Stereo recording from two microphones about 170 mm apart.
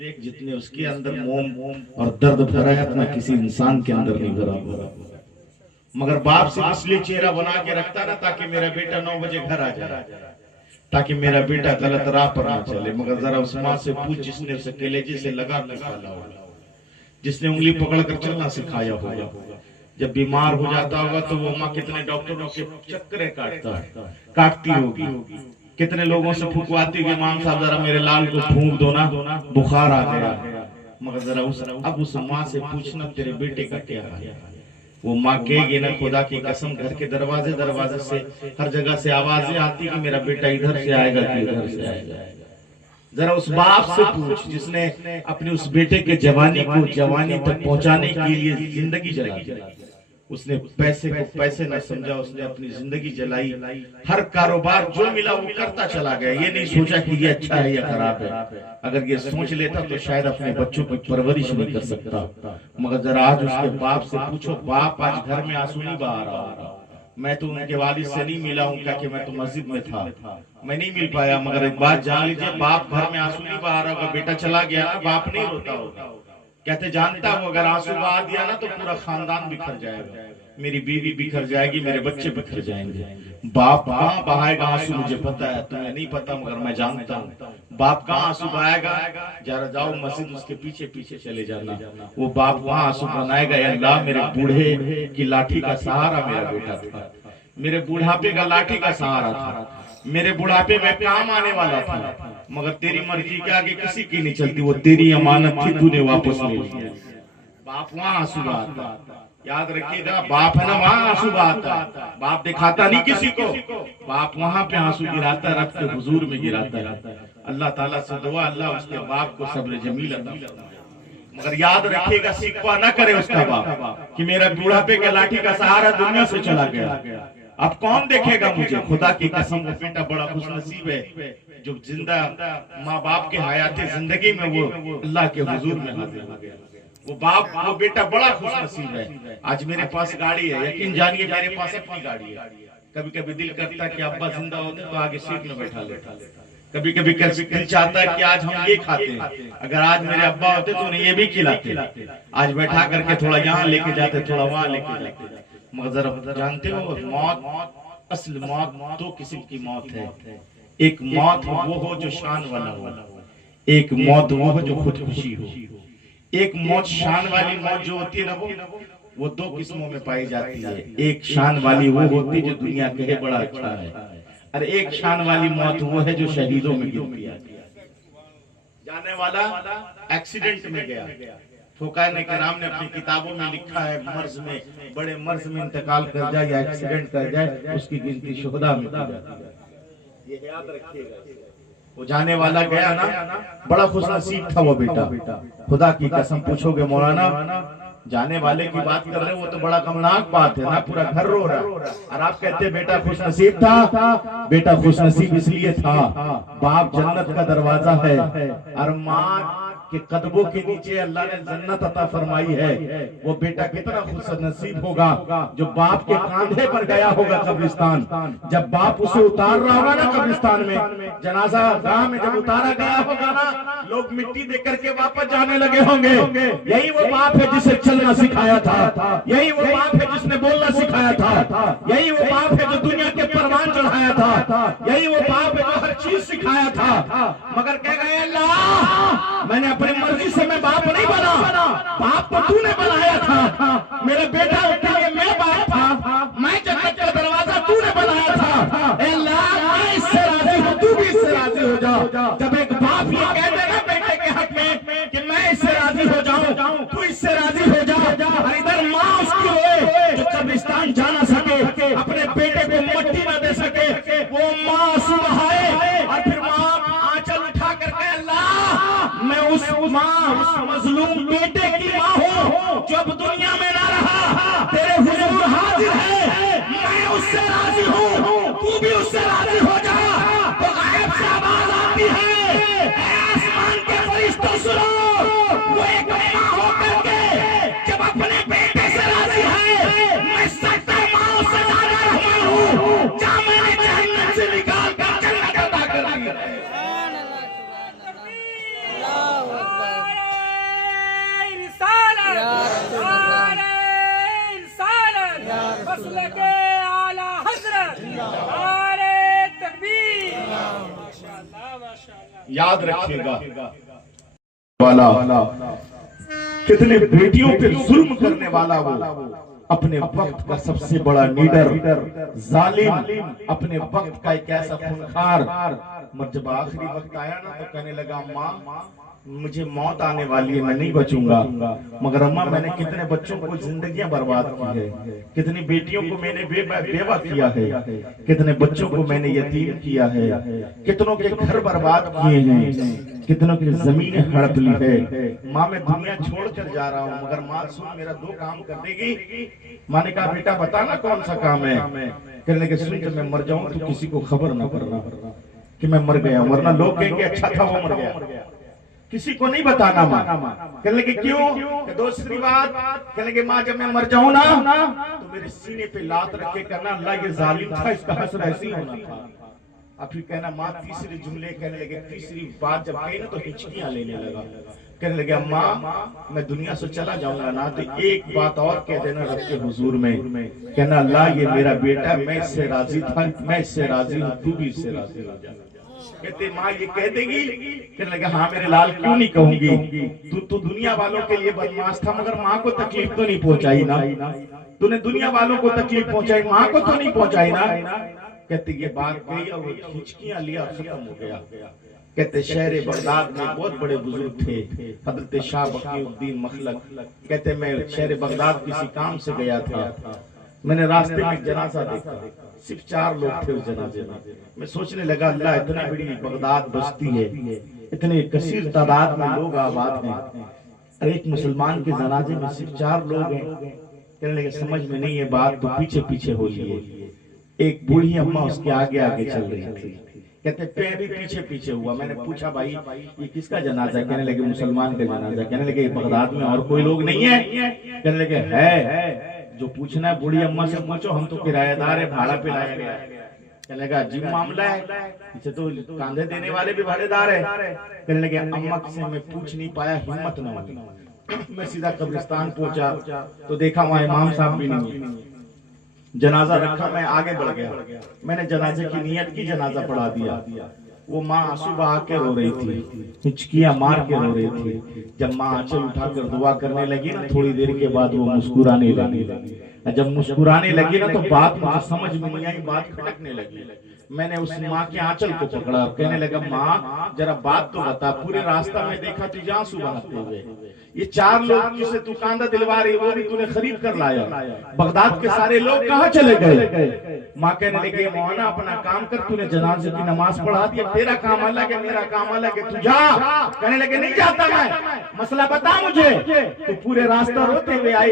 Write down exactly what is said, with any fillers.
जितने उसके अंदर मोम और दर्द भरा है अपना किसी इंसान के अंदर नहीं भरा। मगर बाप से असली चेहरा बना के रखता ना ताकि मेरा बेटा नौ बजे घर आ जाए, ताकि मेरा बेटा गलत राह पर ना चले। मगर जरा उस माँ से पूछ जिसने उसे कलेजे से लगा निकाला होगा, जिसने उंगली पकड़ कर चलना सिखाया होगा। जब बीमार हो जाता होगा तो वो माँ कितने डॉक्टरों के चक्कर काटता है काटती होगी, कितने लोगों से फुकवाती कि इमाम साहब जरा मेरे लाल को फूंक दो ना, बुखार आ गया। मगर जरा उस अब उस माँ से पूछना तेरे बेटे का क्या है। वो माँ कहेगी ना खुदा की कसम घर के दरवाजे दरवाजे से हर जगह से आवाजें आती कि मेरा बेटा इधर से आएगा कि इधर से आएगा। जरा उस बाप से पूछ जिसने अपने उस बेटे के जवानी को जवानी तक पहुंचाने के लिए जिंदगी जलाई। उसने पैसे को पैसे न समझा, उसने अपनी जिंदगी जलाई। हर कारोबार जो मिला वो करता चला गया, ये नहीं सोचा कि ये अच्छा है या खराब है। अगर ये सोच लेता तो शायद अपने बच्चों की परवरिश नहीं कर सकता। मगर जरा आज उसके बाप से पूछो, बाप आज घर में आंसू नहीं बहा रहा। मैं तो उनके वालिद से नहीं मिला हूँ क्योंकि मैं तो मस्जिद में था, मैं नहीं मिल पाया। मगर एक बात जान लीजिए, बाप घर में आंसू नहीं बहा रहा होगा, बेटा चला गया ना, बाप नहीं रोता होगा। कहते जानता हूँ अगर आंसू बहा दिया ना तो पूरा खानदान बिखर जाएगा, मेरी बीवी बिखर जाएगी, मेरे बच्चे बिखर जाएंगे। बाप कहाँ बहाएगा आंसू मुझे पता है, तुम्हें नहीं पता मगर मैं जानता हूँ। बाप कहाँ आंसू बहाएगा, जरा जाओ मस्जिद उसके पीछे पीछे चले जाना, वो बाप वहाँ आंसू बनाएगा। अल्लाह मेरे बूढ़े की लाठी का सहारा मेरा बेटा था, मेरे बुढ़ापे का लाठी का सहारा था, मेरे बुढ़ापे में काम आने वाला था। मगर तेरी मर्जी के आगे किसी की नहीं चलती, वो तेरी अमानत थी, तूने वापस ले लिया। बाप वहाँ आंसू बहाता, याद रखिएगा, बाप है ना वहाँ आंसू बहाता, बाप दिखाता नहीं किसी को, बाप वहाँ पे आंसू गिराता है, रब के हुजूर में गिराता है। अल्लाह ताला से दुआ, अल्लाह उसके बाप को सब्र जमील अता फरमाए। मगर याद रखिएगा, सिकवा न करे उसका बाप कि मेरा बुढ़ापे के लाठी का सहारा दुनिया से चला गया, अब कौन देखेगा मुझे। खुदा की कसम वो बेटा बड़ा खुशनसीब है जो जिंदा माँ बाप के हयाती जिंदगी में वो अल्लाह के हुजूर में हाजिर हो गया। वो बाप वो बेटा बड़ा खुशनसीब है। आज मेरे पास गाड़ी है, यकीन जानिए मेरे पास अपनी गाड़ी है। कभी कभी दिल करता है कि अब्बा जिंदा होते तो आगे सीट में बैठा लेता, कभी कभी दिल चाहता है कि आज हम ये खाते हैं, अगर आज मेरे अब्बा होते तो उन्हें ये भी खिलाते, आज बैठा करके थोड़ा यहाँ लेके जाते थोड़ा वहाँ लेके जाते। मगर जानते हो मौत, असल मौत दो किस्म की मौत है। एक मौत वो हो जो शान वाला हो, एक मौत वो हो जो खुदकुशी हो। एक मौत शान वाली मौत जो होती है ना वो वो दो किस्मों में पाई जाती है। एक शान वाली वो होती है जो दुनिया कहे बड़ा अच्छा है, और एक शान वाली मौत वो है जो शहीदों में गिरती है। जाने वाला एक्सीडेंट में गया, फुकाहे कराम ने अपनी किताबों में लिखा है, मर्ज में बड़े मर्ज में इंतकाल कर जाए या एक्सीडेंट कर जाए उसकी गिनती शुहदा में की जाती है। ये याद रखिएगा। वो जाने वाला गया ना, बड़ा खुशनसीब था वो बेटा। खुदा की कसम पूछोगे मौलाना जाने वाले की बात कर रहे हो, वो तो बड़ा गमनाक बात है ना, पूरा घर रो रहा है और आप कहते बेटा खुशनसीब था। बेटा खुशनसीब इसलिए था, बाप जन्नत का दरवाजा है और माँ के कदमों के नीचे अल्लाह ने जन्नत अता फरमाई है। वो बेटा कितना खुशनसीब होगा जो बाप के कांधे पर गया होगा कब्रिस्तान। जब बाप उसे उतार रहा होगा ना कब्रिस्तान में, जनाजा गांव में जब उतारा गया होगा ना, लोग मिट्टी दे करके वापस जाने लगे होंगे। यही वो बाप है जिसे चलना सिखाया था, यही वो बाप है जिसने बोलना सिखाया था, यही वो बाप है जो दुनिया के परवान चढ़ाया था, यही वो बाप है जो हर चीज सिखाया था। मगर कह गए अल्लाह मैंने अपनी मर्जी से मैं बाप नहीं बना, बाप को तूने बनाया था। मेरा बेटा के लिए मैं बाप था, मैं जन्नत का दरवाजा तूने बनाया था। अल्लाह मैं इससे राजी हूँ, तू भी इससे राजी हो जा। जब एक बाप ये कह देगा बेटे के हक में कि मैं इससे राजी हो जाऊं, तू इससे राजी हो जा। और इधर माँ उसकी रोए जो कब्रिस्तान जा ना सके, अपने बेटे को मट्टी ना दे सके, वो माँ आंसू बहाए और फिर माँ आंचल उठा कर कहे अल्लाह मैं उस माँ उस मजलूम बेटे की माँ हूँ जो अब दुनिया में ना रहा, तेरे हुजूर हाजिर है, मैं उससे राजी हूँ, तू भी उससे राजी हो जा। तो गायब से आवाज आती है, आसमान के फरिश्तों सुनो, वो एक माँ होकर के जब अपने बेटे से राजी है, मैं सच्चा माँ से ज्यादा रहमान हूँ, जा मैंने जहन्नम से निकाल कर जन्नत अता कर दी। याद रखिएगा वाला कितने बेटियों पे जुल्म करने वाला वो, अपने वक्त का सबसे बड़ा लीडर जालिम, अपने वक्त का एक ऐसा खूंखार। मगर जब आखिरी वक्त आया ना तो कहने लगा माँ मुझे मौत आने वाली है, मैं नहीं बचूंगा। मगर अम्मा मैंने कितने बच्चों को जिंदगियां बर्बाद की है, कितनी बेटियों को मैंने बेवा बेवा किया है, कितने बच्चों को मैंने यतीम किया है, कितनों के घर बर्बाद किए हैं, कितनों की जमीनें हड़प ली है। माँ मैं दुनिया छोड़कर जा रहा हूँ, मगर माँ सुन मेरा दो काम कर देगी। माँ ने कहा बेटा बताना कौन सा काम है। कहने के सुन जब मैं मर जाऊं तो किसी को खबर ना करना कि मैं मर गया, वरना लोग कहेंगे अच्छा था वो मर गया, किसी को नहीं बताना माँ। कहने लगे क्यों? दूसरी बात कहने लगे माँ जब मैं मर जाऊं ना तो मेरे सीने पे लात रख के कहना अल्लाह ये जालिम था, इसका हश्र ऐसे ही होना था। अब फिर कहना माँ तीसरे जुमले कहने लगे, तीसरी बात जब कही ना तो हिचकियां लेने लगा। कहने लगे अम्मा मैं दुनिया से चला जाऊंगा ना तो एक बात और कह देना रब के हुजूर में, कहना अल्लाह ये मेरा बेटा, मैं इससे राजी था, मैं इससे राजी हूँ, तू भी इससे राजी हो जा। कहते माँ ये कह देगी? कहने लगा हाँ मेरे लाल क्यों नहीं कहूंगी, तू तो दुनिया वालों के लिए बदमाश था मगर माँ को तकलीफ तो नहीं पहुंचाई ना, तूने दुनिया वालों को तकलीफ पहुंचाई, माँ को तो नहीं पहुंचाई ना। कहते ये बात कही और वो हिचकियां लिया खत्म हो गया। कहते शहर बगदाद में बहुत बड़े बुजुर्ग थे हजरत शाह बकीउद्दीन मखलक। कहते मैं शहर बगदाद किसी काम से गया था, मैंने रास्ते में एक जनाजा देखा, सिर्फ चार लोग थे उस जनाजे में। मैं सोचने लगा अल्लाह इतनी बड़ी बगदाद बस्ती है, इतने कसीर तादाद में लोग आबाद हैं, और एक मुसलमान के जनाजे में सिर्फ चार लोग हैं। कहने लगे समझ में नहीं है बात, तो पीछे पीछे हो लिए। एक बूढ़ी अम्मा उसके आगे आगे चल रही थी। कहते मैं भी पीछे पीछे हुआ। मैंने पूछा भाई ये किसका जनाजा है? कहने लगे मुसलमान का जनाजा। कहने लगे बगदाद में और कोई लोग नहीं है? कहने लगे है, जो पूछना है बूढ़ी अम्मा से पूछो, हम तो किराएदार है, भाड़ा पे लाया गया। कहने लगा अजीब मामला है, इसे तो कांधे देने वाले भी भाड़ेदार है। कहने लगे अम्मा से मैं पूछ नहीं पाया, हिम्मत न हुई। मैं सीधा कब्रिस्तान पहुंचा तो देखा वहाँ इमाम साहब भी नहीं, जनाजा रखा। मैं आगे बढ़ गया, मैंने जनाजे की नियत की, जनाजा पढ़ा दिया। वो माँ आंसू बहा के रो रही थी, हिचकियां मार के रो रही थी। जब माँ आंचल उठाकर दुआ करने लगी ना, थोड़ी देर के बाद वो मुस्कुराने लगी। जब मुस्कुराने लगी ना तो बात मुझे समझ में नहीं आई, बात खटकने लगी। मैंने उस माँ के आंचल को पकड़ा, कहने लगा माँ जरा बात तो बता, पूरे रास्ता में देखा तुझे आंसू बहाते हुए, ये चार लोग जिसे तू कांधा दिलवा रही वो भी तूने खरीद कर लाया, बगदाद के सारे लोग कहाँ चले गए? माँ कहने लगे मौना अपना काम कर, तूने जनाजे की नमाज पढ़ा दी, तेरा काम अलग है मेरा काम अलग है, तू जा। कहने लगे नहीं जाता मैं, मसला बता मुझे। तो पूरे रास्ता रोते हुए आई।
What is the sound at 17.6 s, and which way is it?
A man's voice, 40° left (ahead or behind).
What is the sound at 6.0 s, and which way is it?
A man's voice, 40° left (ahead or behind).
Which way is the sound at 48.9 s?
40° left (ahead or behind).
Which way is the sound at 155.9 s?
35° left (ahead or behind).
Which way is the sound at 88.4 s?
35° left (ahead or behind).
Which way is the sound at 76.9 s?
35° left (ahead or behind).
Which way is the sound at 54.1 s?
35° left (ahead or behind).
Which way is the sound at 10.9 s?
40° left (ahead or behind).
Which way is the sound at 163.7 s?
35° left (ahead or behind).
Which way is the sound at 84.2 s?
30° left (ahead or behind).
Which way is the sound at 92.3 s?
30° left (ahead or behind).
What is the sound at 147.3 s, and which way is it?
A man's voice, 30° left (ahead or behind).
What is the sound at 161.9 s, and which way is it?
A man's voice, 40° left (ahead or behind).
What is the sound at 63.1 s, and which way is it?
A man's voice, 35° left (ahead or behind).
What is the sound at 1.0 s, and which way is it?
A man's voice, 45° left (ahead or behind).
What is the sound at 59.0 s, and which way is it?
A man's voice, 35° left (ahead or behind).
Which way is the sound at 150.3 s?
30° left (ahead or behind).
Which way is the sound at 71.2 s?
40° left (ahead or behind).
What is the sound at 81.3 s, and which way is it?
A man's voice, 35° left (ahead or behind).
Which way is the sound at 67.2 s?
35° left (ahead or behind).